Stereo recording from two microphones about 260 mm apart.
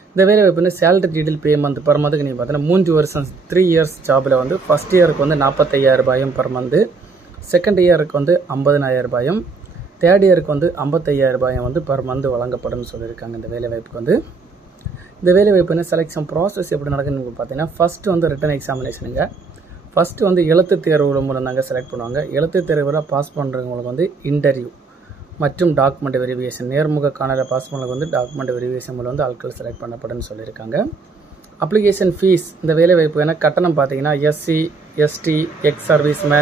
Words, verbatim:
இந்த வேலை வாய்ப்பு சேலரி டீட்டெயில் பே மந்த் பர் மந்த்துக்கு நீங்கள் பார்த்தீங்கன்னா மூன்று வருஷம் த்ரீ இயர்ஸ் ஜாபில் வந்து ஃபஸ்ட் இயருக்கு வந்து நாற்பத்தையாயிரம் ரூபாயும் பர் மந்த்து, செகண்ட் இயருக்கு வந்து ஐம்பதினாயிரம் ரூபாயும், தேர்ட் இயருக்கு வந்து ஐம்பத்தையாயிரம் ரூபாயும் வந்து பர் மந்த் வழங்கப்படும் சொல்லியிருக்காங்க. இந்த வேலை வாய்ப்புக்கு வந்து இந்த வேலை வாய்ப்பு செலெக்ஷன் ப்ராசஸ் எப்படி நடக்குதுன்னு பார்த்தீங்கன்னா ஃபஸ்ட்டு வந்து ரிட்டன் எக்ஸாமினேஷனுங்க. ஃபஸ்ட்டு வந்து எழுத்து தேர்வு மூலம் தாங்க செலக்ட் பண்ணுவாங்க. எழுத்து தேர்வில் பாஸ் பண்ணுறவங்களுக்கு வந்து இன்டர்வியூ மற்றும் டாக்குமெண்ட் வெரிஃபிகேஷன், நேர்முக காணல பாஸ் பண்ணவங்களுக்கு வந்து டாக்குமெண்ட் வெரிஃபிகேஷன் மூலம் வந்து ஆட்கள் செலக்ட் பண்ணப்படும்னு சொல்லியிருக்காங்க. அப்ளிகேஷன் ஃபீஸ் இந்த வேலை வாய்ப்பு ஏன்னா கட்டணம் பார்த்தீங்கன்னா SC ST ex service man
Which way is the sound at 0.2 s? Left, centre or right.
Centre.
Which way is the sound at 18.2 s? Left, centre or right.
Centre.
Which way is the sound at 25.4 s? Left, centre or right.
Centre.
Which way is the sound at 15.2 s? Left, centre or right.
Centre.